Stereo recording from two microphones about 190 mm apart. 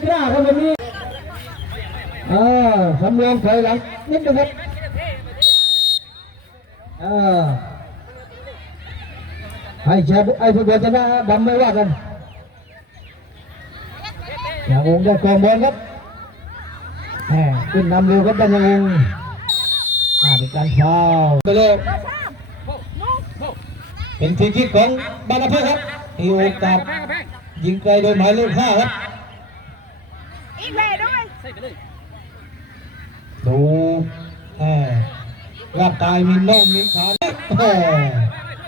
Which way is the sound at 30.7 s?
40° right (ahead or behind).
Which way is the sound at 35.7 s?
35° right (ahead or behind).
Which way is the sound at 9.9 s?
60° right (ahead or behind).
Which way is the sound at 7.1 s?
60° right (ahead or behind).